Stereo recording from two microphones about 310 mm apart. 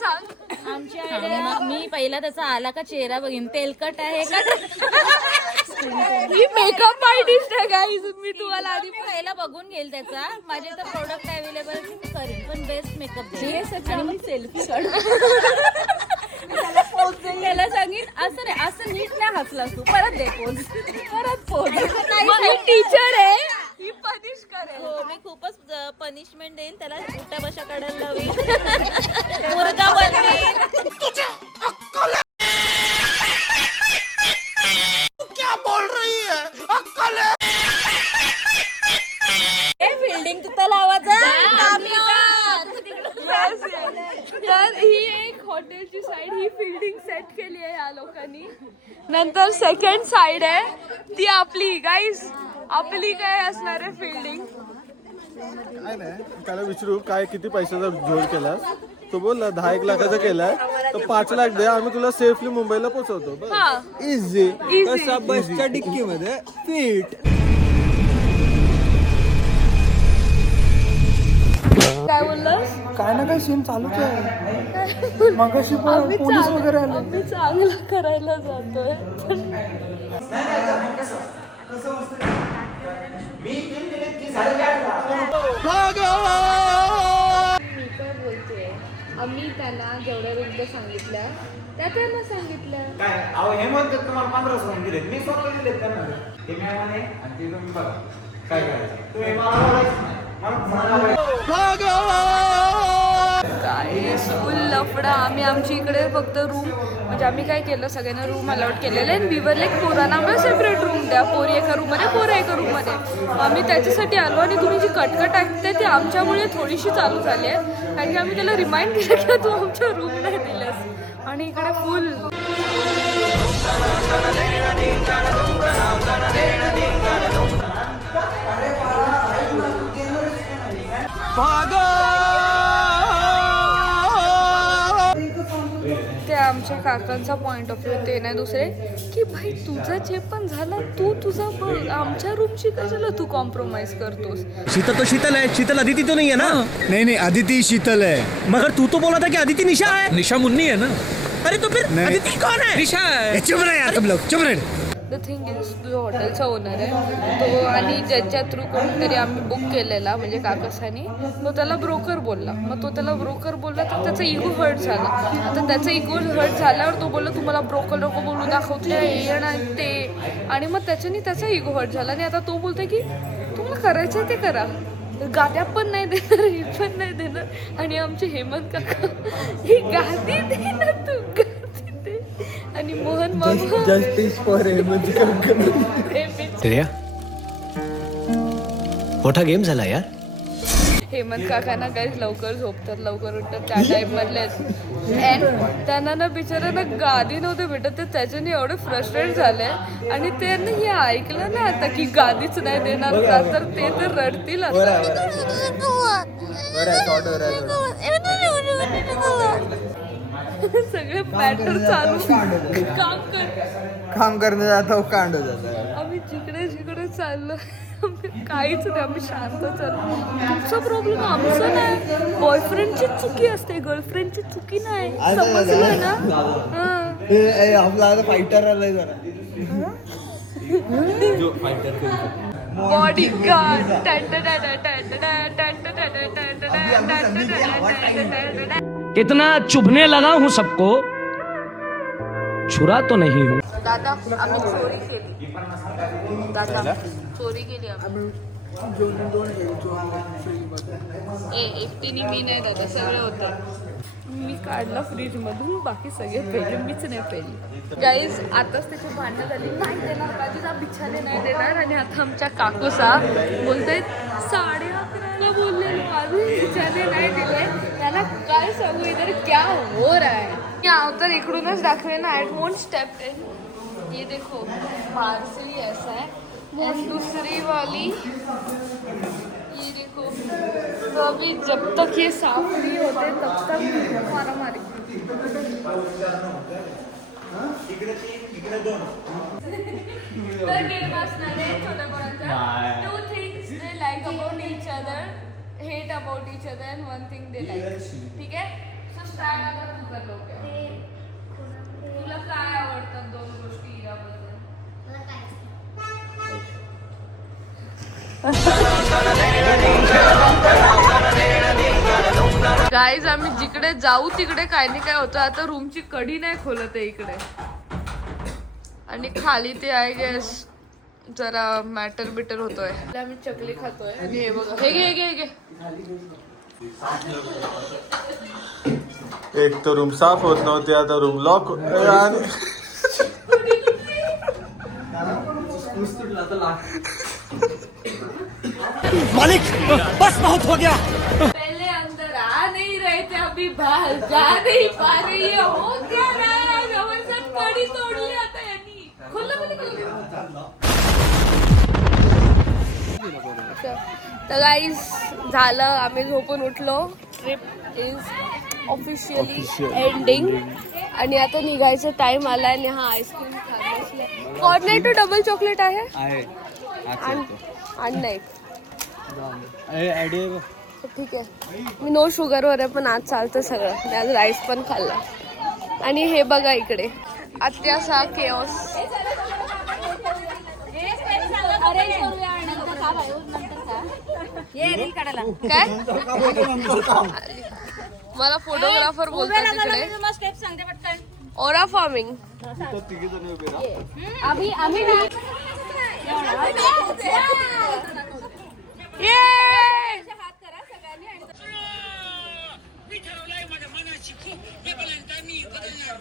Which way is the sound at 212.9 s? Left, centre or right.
Centre.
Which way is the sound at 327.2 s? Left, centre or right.
Centre.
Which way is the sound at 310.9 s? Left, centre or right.
Centre.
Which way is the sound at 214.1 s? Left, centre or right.
Centre.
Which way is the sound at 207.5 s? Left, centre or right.
Centre.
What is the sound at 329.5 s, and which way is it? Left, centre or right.
Speech, centre.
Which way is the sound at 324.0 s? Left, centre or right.
Centre.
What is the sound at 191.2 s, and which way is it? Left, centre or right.
Speech, centre.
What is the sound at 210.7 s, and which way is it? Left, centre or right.
Speech, centre.